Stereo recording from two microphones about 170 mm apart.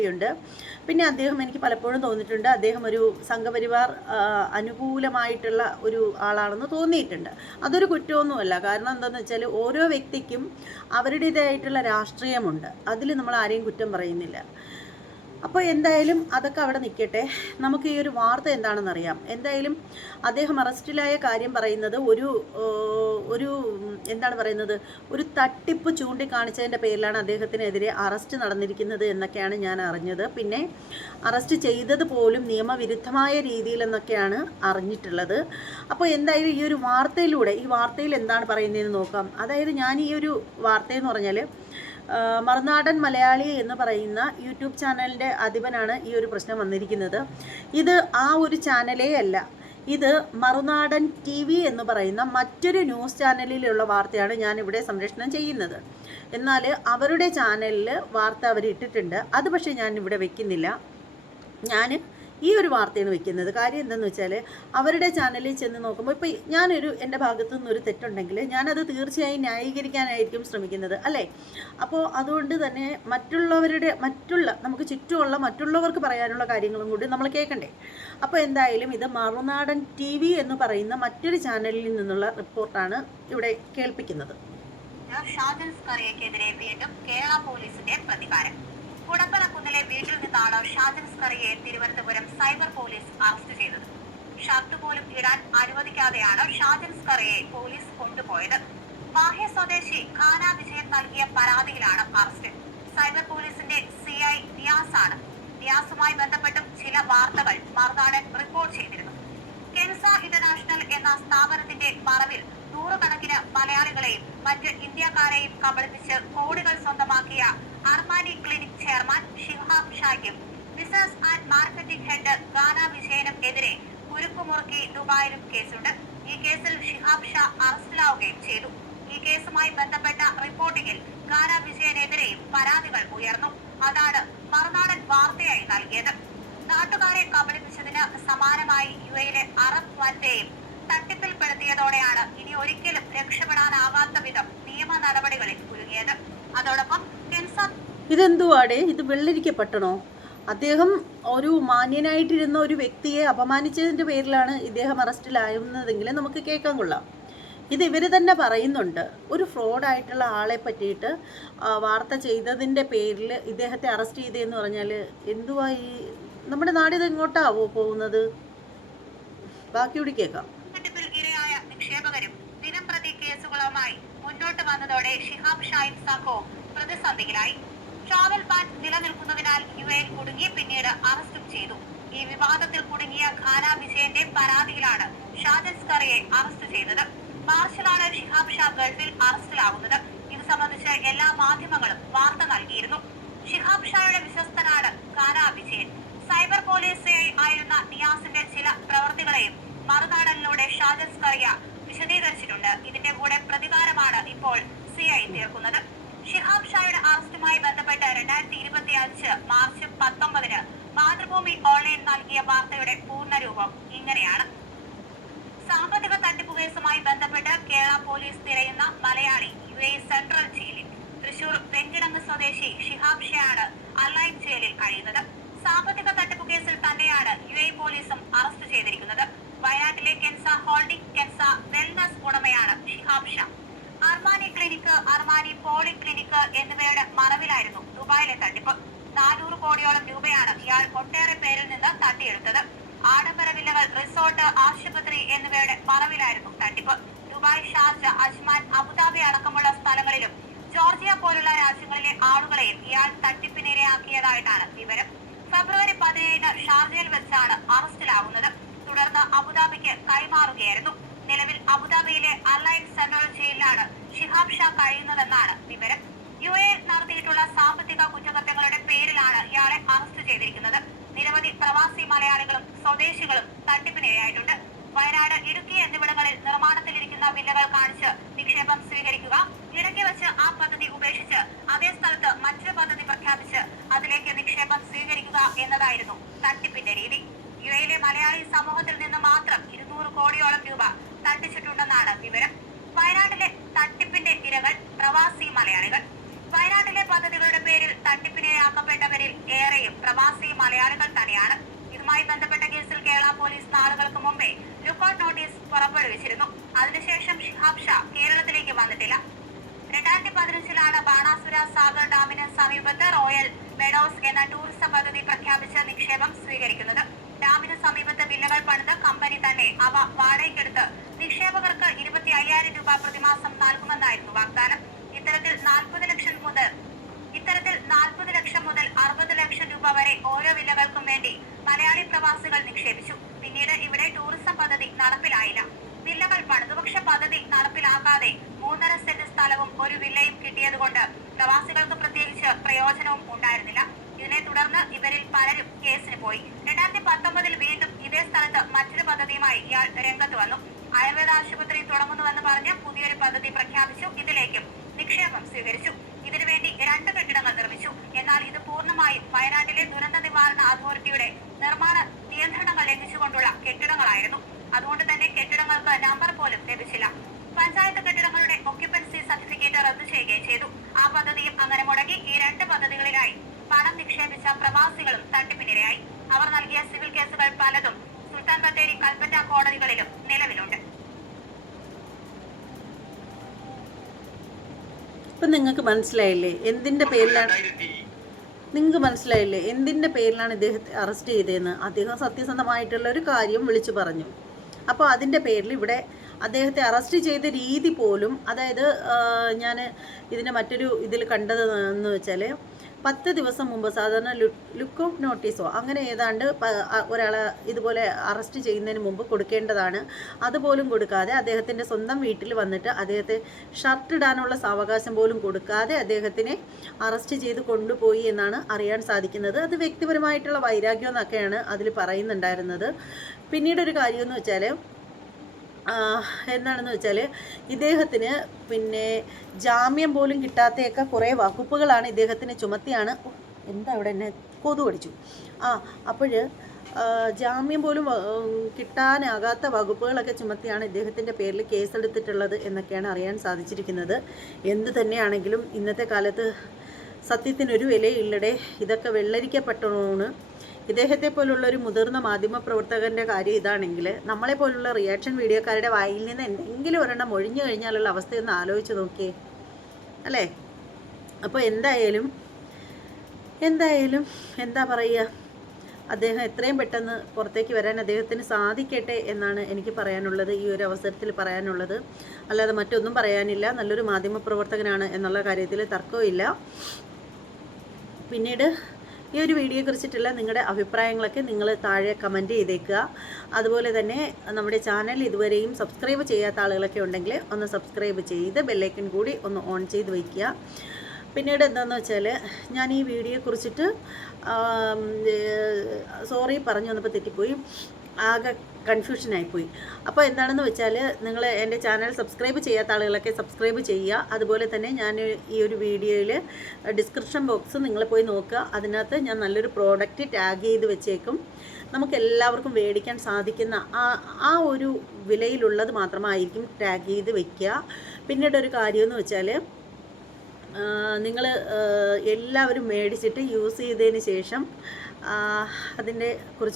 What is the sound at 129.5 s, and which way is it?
A woman's voice, 35° right (ahead or behind).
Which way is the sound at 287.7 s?
35° right (ahead or behind).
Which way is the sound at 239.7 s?
35° right (ahead or behind).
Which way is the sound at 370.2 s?
40° right (ahead or behind).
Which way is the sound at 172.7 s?
60° right (ahead or behind).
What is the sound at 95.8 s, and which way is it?
A woman's voice, 35° right (ahead or behind).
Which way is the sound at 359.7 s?
40° right (ahead or behind).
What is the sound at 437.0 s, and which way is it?
A woman's voice, 5° right (ahead or behind).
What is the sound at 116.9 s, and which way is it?
A woman's voice, 35° right (ahead or behind).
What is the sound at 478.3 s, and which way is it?
Speech, 5° right (ahead or behind).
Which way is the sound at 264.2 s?
35° right (ahead or behind).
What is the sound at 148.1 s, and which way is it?
A woman's voice, centre (ahead or behind).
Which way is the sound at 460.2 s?
10° right (ahead or behind).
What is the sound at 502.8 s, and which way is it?
Speech, 5° right (ahead or behind).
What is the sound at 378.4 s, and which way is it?
A woman's voice, 40° right (ahead or behind).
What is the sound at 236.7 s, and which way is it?
Speech, 35° right (ahead or behind).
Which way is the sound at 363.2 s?
40° right (ahead or behind).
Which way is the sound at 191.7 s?
35° right (ahead or behind).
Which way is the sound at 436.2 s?
10° left (ahead or behind).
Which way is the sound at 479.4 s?
5° right (ahead or behind).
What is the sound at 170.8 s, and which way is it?
Vehicle, 15° right (ahead or behind).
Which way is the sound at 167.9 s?
5° right (ahead or behind).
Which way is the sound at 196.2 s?
35° right (ahead or behind).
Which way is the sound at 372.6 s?
40° right (ahead or behind).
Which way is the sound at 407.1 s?
5° right (ahead or behind).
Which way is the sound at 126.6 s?
35° right (ahead or behind).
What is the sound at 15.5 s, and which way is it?
A woman's voice, 10° right (ahead or behind).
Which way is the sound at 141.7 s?
35° right (ahead or behind).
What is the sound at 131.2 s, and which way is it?
A woman's voice, 35° right (ahead or behind).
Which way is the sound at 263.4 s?
35° right (ahead or behind).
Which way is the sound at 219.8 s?
35° right (ahead or behind).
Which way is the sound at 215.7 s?
35° right (ahead or behind).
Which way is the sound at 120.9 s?
35° right (ahead or behind).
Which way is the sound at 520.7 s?
5° right (ahead or behind).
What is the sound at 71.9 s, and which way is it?
A woman's voice, 5° right (ahead or behind).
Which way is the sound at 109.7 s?
35° right (ahead or behind).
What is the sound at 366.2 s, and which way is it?
Speech, 40° right (ahead or behind).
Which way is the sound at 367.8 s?
35° right (ahead or behind).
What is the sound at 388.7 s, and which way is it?
A woman's voice, 5° right (ahead or behind).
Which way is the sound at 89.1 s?
30° right (ahead or behind).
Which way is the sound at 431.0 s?
Centre (ahead or behind).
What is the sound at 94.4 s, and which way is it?
Speech, 35° right (ahead or behind).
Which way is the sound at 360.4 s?
40° right (ahead or behind).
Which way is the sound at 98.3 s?
35° right (ahead or behind).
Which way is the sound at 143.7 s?
35° right (ahead or behind).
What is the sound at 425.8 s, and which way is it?
A woman's voice, 5° right (ahead or behind).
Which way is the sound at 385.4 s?
5° right (ahead or behind).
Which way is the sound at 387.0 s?
35° right (ahead or behind).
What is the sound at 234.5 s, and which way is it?
Speech, 35° right (ahead or behind).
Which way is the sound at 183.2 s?
35° right (ahead or behind).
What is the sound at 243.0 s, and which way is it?
A woman's voice, 35° right (ahead or behind).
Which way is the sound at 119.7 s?
35° right (ahead or behind).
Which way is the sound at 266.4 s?
35° right (ahead or behind).